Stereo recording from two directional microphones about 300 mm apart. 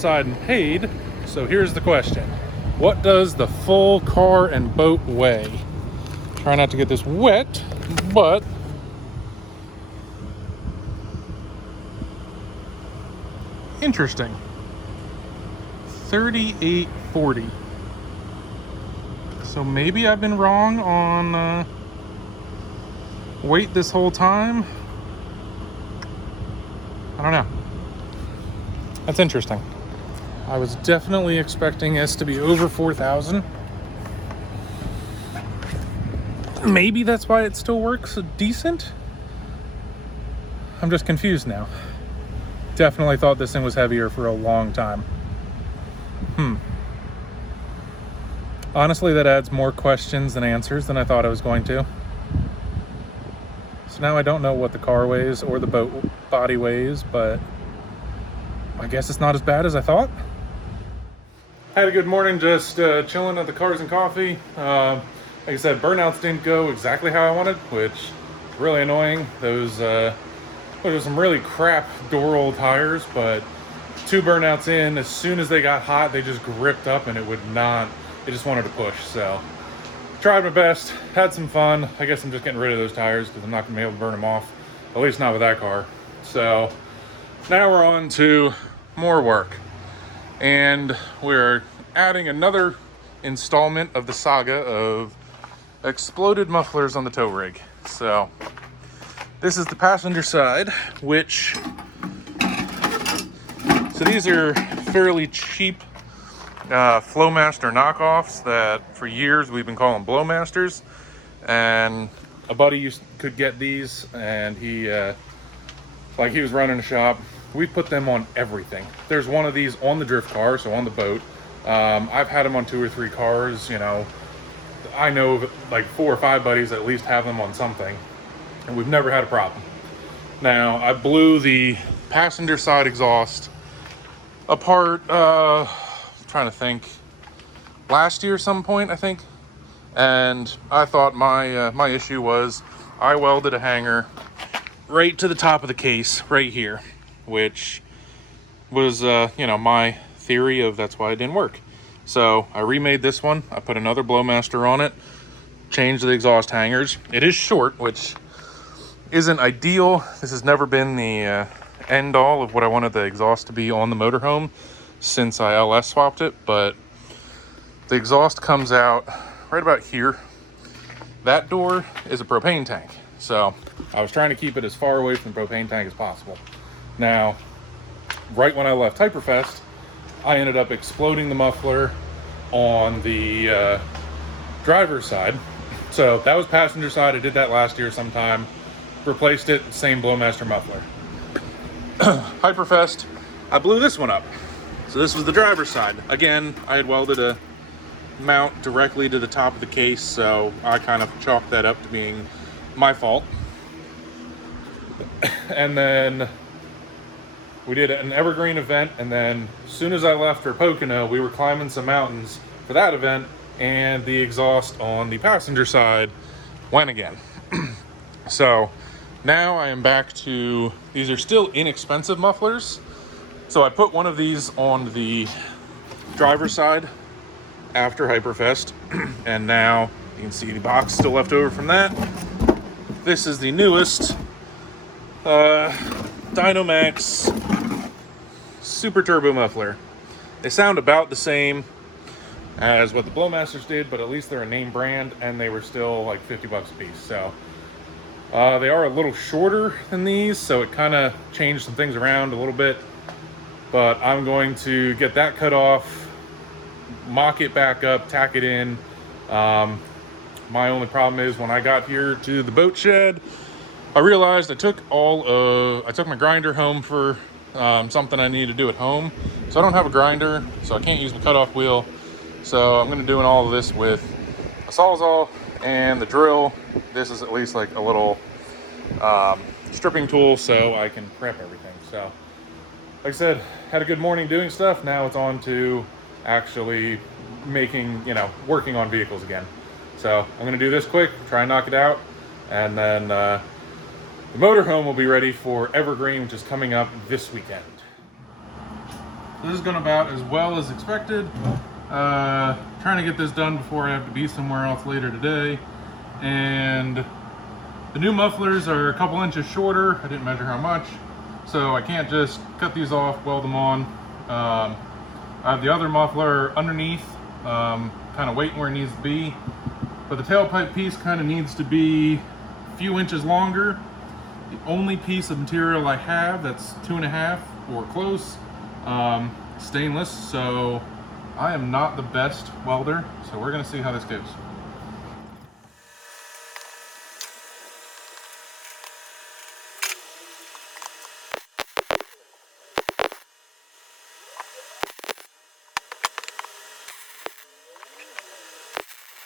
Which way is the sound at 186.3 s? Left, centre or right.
Centre.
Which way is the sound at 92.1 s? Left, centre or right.
Right.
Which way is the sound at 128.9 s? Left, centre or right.
Centre.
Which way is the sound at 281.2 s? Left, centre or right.
Centre.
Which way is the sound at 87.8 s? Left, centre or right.
Right.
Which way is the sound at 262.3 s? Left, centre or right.
Right.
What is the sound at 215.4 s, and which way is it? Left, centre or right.
Speech, right.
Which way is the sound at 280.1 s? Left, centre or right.
Right.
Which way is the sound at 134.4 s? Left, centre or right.
Centre.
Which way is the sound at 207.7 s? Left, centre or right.
Centre.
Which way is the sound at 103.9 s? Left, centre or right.
Centre.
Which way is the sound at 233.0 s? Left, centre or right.
Centre.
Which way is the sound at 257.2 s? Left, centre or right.
Centre.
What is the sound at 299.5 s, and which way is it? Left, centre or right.
Speech, centre.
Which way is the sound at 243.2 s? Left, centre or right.
Centre.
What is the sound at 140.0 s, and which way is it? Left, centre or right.
Speech, centre.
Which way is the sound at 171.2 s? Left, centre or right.
Centre.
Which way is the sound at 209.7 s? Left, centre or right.
Centre.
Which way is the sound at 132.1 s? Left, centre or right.
Centre.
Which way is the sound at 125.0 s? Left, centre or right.
Centre.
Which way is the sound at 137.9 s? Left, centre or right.
Centre.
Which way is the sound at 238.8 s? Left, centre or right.
Centre.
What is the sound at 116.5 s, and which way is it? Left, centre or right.
Speech, centre.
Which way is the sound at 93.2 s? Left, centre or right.
Centre.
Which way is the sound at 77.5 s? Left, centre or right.
Centre.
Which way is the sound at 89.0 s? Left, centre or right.
Centre.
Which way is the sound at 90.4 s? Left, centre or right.
Centre.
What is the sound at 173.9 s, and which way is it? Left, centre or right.
Speech, centre.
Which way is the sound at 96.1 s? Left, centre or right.
Centre.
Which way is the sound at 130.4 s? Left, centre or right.
Centre.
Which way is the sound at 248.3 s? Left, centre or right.
Centre.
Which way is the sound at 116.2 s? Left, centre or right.
Centre.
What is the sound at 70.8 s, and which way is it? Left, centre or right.
Speech, centre.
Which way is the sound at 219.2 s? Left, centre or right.
Centre.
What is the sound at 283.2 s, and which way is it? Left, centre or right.
Speech, centre.